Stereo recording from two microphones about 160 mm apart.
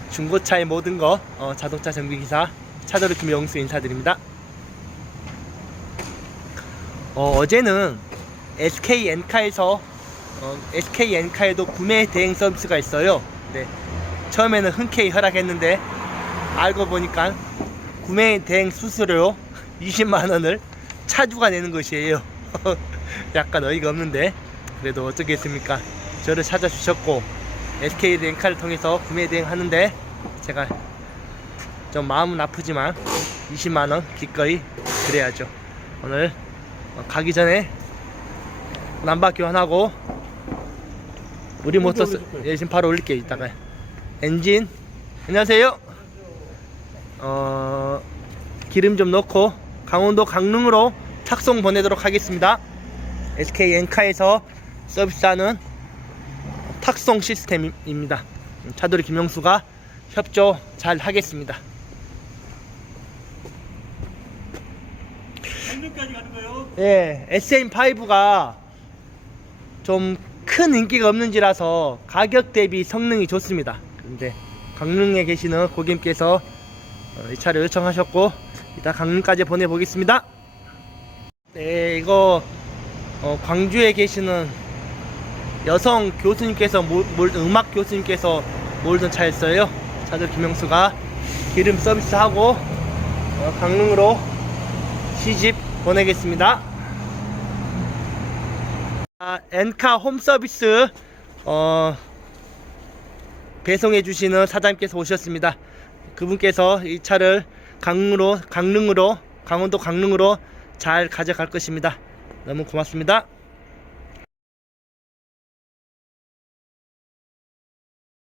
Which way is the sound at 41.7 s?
10° left (ahead or behind).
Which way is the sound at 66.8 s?
5° right (ahead or behind).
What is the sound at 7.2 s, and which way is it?
Speech, centre (ahead or behind).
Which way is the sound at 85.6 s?
Centre (ahead or behind).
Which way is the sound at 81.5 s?
Centre (ahead or behind).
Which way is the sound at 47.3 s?
10° left (ahead or behind).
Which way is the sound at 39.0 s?
5° left (ahead or behind).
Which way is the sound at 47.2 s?
10° left (ahead or behind).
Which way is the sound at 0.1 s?
Centre (ahead or behind).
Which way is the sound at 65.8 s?
35° right (ahead or behind).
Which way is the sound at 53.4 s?
20° right (ahead or behind).